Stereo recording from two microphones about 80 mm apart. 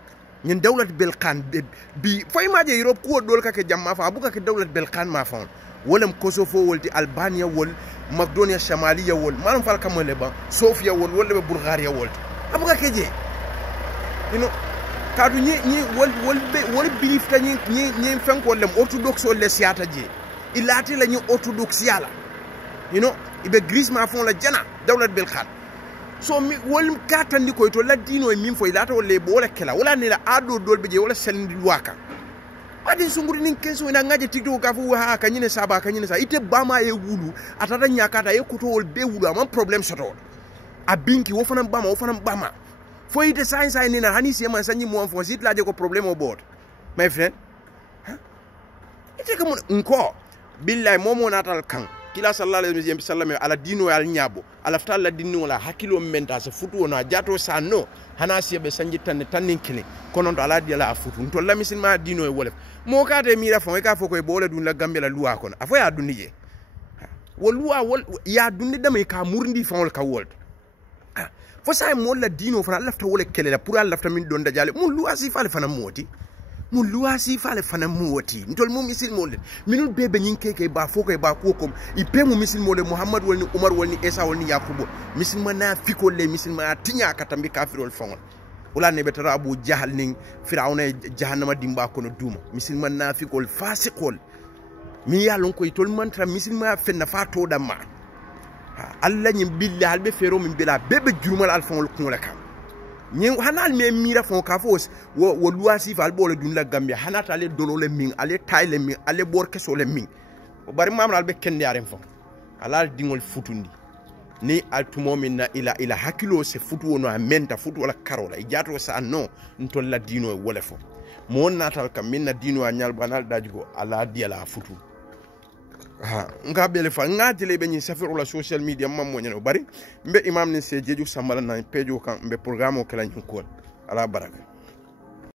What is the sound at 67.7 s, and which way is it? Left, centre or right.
Speech, left.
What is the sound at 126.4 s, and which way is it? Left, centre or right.
A man's voice, left.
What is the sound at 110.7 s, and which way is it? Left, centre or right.
Speech, left.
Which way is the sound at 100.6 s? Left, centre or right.
Left.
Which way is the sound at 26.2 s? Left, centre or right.
Left.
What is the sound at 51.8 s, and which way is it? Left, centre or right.
A man's voice, left.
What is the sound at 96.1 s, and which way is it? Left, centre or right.
A man's voice, left.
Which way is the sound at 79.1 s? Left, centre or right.
Left.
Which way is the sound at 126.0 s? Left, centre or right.
Left.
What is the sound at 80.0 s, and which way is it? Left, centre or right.
Speech, left.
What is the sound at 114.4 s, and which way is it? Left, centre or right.
Speech, left.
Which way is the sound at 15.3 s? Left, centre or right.
Left.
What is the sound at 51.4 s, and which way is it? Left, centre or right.
Speech, left.